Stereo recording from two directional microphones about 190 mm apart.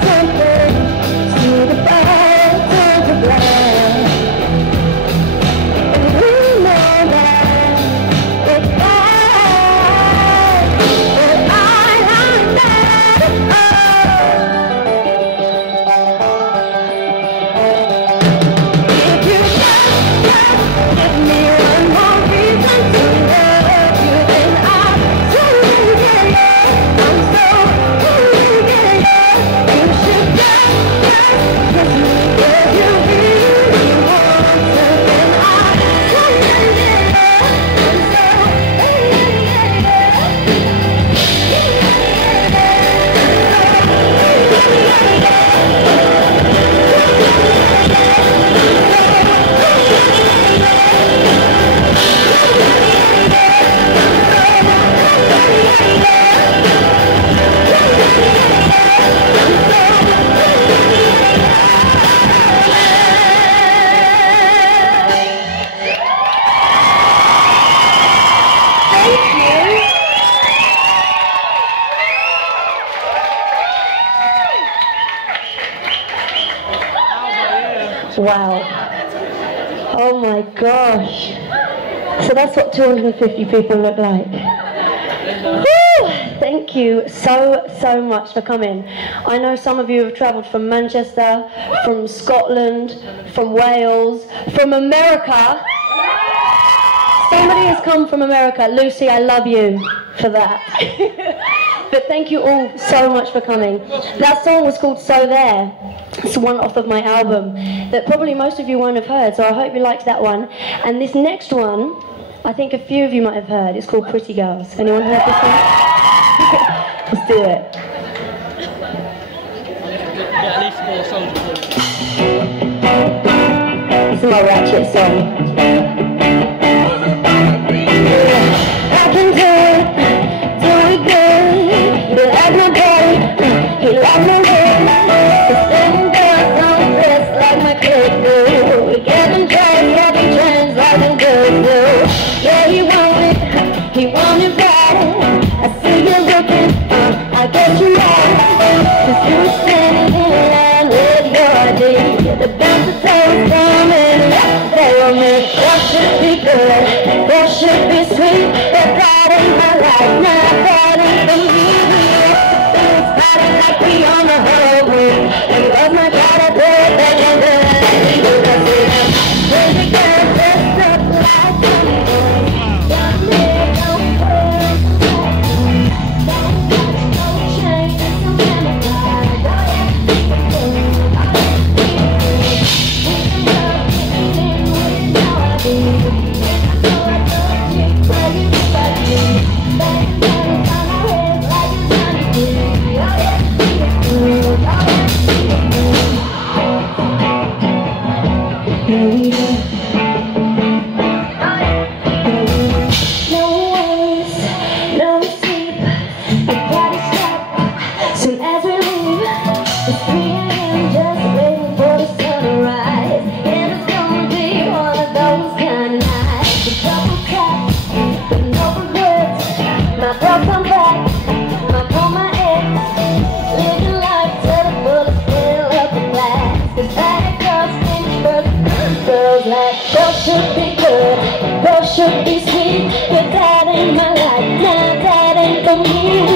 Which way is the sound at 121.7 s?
40° right (ahead or behind).